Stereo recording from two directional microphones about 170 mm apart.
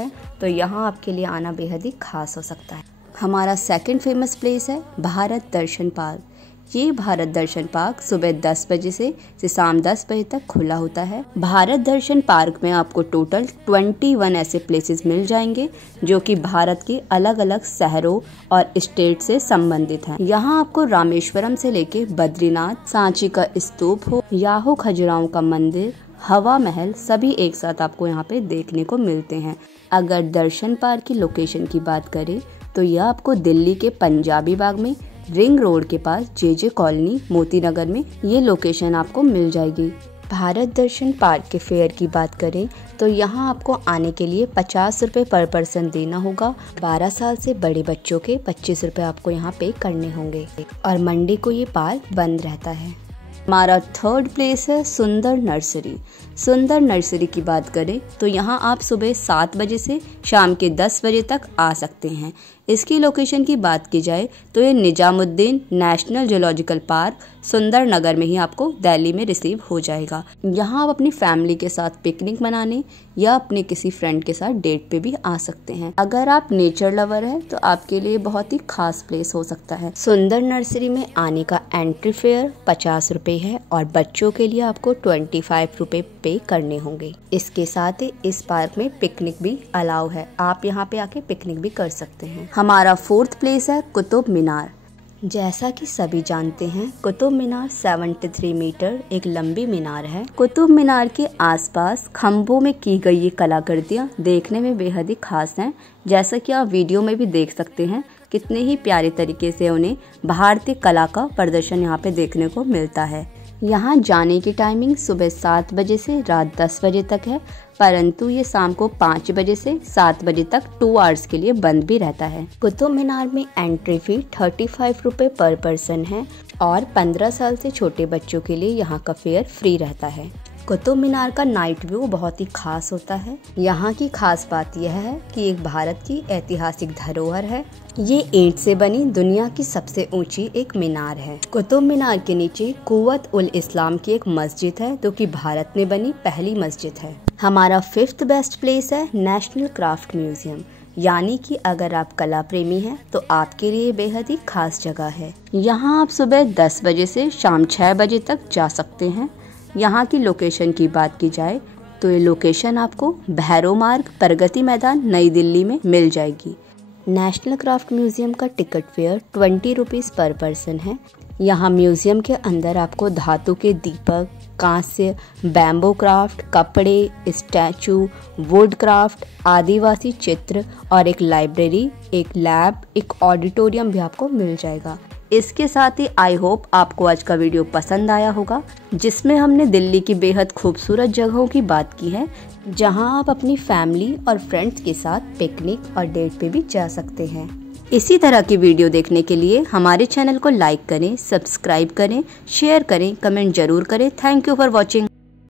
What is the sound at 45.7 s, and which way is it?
A woman's voice, 20° left (ahead or behind).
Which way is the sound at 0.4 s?
10° left (ahead or behind).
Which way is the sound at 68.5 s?
15° left (ahead or behind).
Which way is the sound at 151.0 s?
15° left (ahead or behind).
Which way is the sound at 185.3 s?
10° left (ahead or behind).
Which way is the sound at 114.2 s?
20° left (ahead or behind).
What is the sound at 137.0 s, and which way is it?
A woman's voice, 20° left (ahead or behind).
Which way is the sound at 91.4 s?
15° left (ahead or behind).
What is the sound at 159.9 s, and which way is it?
A woman's voice, 15° left (ahead or behind).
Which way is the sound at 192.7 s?
30° left (ahead or behind).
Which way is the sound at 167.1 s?
25° left (ahead or behind).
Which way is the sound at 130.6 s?
20° left (ahead or behind).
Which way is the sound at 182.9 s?
25° left (ahead or behind).